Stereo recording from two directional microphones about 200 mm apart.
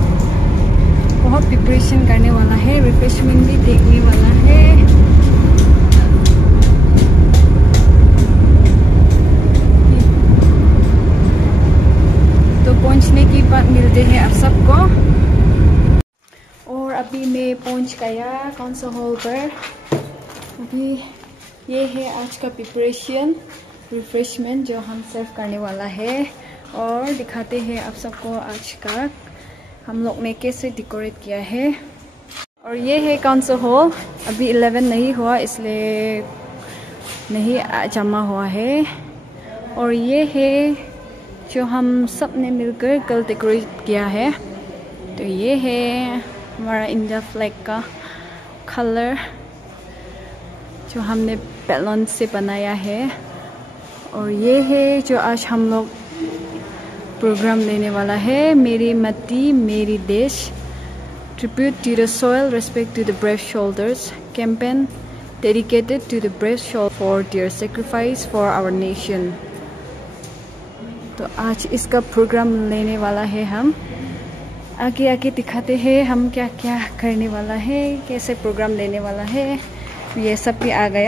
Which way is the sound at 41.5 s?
Centre (ahead or behind).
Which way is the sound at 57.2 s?
Centre (ahead or behind).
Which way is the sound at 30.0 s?
Centre (ahead or behind).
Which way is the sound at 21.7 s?
30° right (ahead or behind).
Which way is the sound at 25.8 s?
5° left (ahead or behind).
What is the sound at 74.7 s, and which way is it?
A woman's voice, 10° left (ahead or behind).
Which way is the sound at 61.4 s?
Centre (ahead or behind).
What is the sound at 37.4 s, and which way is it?
A woman's voice, 10° right (ahead or behind).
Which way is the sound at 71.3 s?
10° right (ahead or behind).